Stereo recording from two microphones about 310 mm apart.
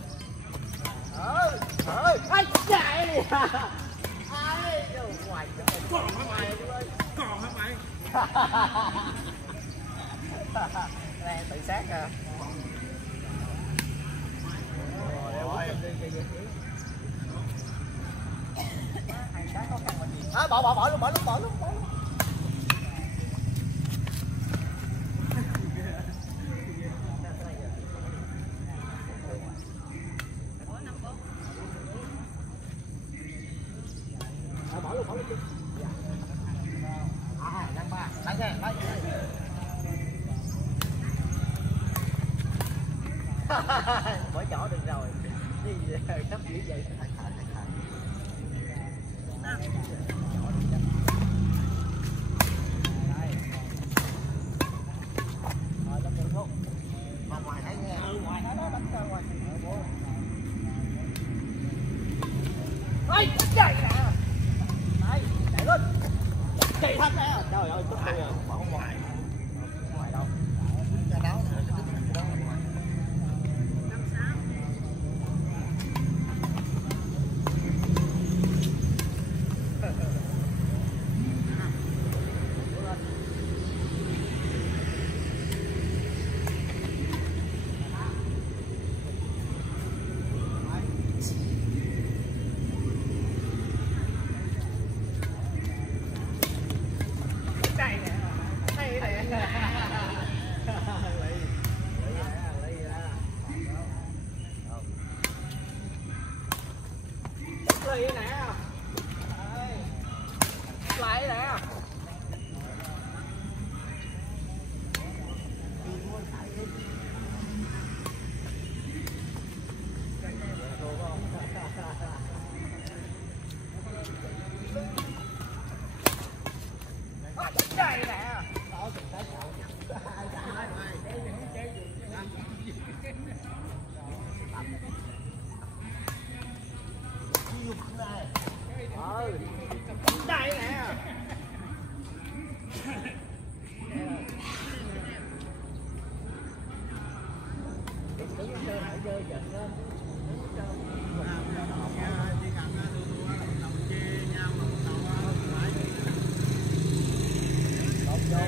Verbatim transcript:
Ờ, ờ, anh chạy đi. Ai, đâu ngoài còn hả mày? Còn hả mày? Đây tự sát à. À, bỏ bỏ bỏ luôn, bỏ luôn, bỏ luôn, bỏ luôn. À, bỏ luôn, bỏ luôn. À, năm ba, đánh ra, đánh ra. Bỏ chỗ được rồi. Gì vậy? Sắp dữ vậy. Ây, chạy nè. Đây, chạy lên. Chạy thật nè. Trời ơi, tốt rồi. Bỏ ngoài. Ngoài đâu? Ra đấu. Lấy nè. Lấy nè. Chạy nè. Ừ. Đây nè. Đứng đứng chơi hãy chơi giật lên. Đứng chơi. Chỉ cần đồng chia nhau mà đầu phải.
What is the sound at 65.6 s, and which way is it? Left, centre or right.
Horse, centre.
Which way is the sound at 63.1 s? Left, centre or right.
Centre.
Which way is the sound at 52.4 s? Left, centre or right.
Centre.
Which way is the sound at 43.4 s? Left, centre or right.
Centre.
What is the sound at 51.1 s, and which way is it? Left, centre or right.
Music, centre.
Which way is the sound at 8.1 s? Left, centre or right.
Centre.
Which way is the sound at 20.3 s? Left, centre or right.
Centre.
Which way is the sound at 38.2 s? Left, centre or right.
Centre.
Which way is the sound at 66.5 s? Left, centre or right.
Centre.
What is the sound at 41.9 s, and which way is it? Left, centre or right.
Vehicle, centre.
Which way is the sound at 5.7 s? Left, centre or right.
Centre.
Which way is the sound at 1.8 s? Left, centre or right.
Centre.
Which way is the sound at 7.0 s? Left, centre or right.
Centre.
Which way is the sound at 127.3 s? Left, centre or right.
Centre.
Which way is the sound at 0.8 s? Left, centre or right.
Centre.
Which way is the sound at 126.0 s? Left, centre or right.
Centre.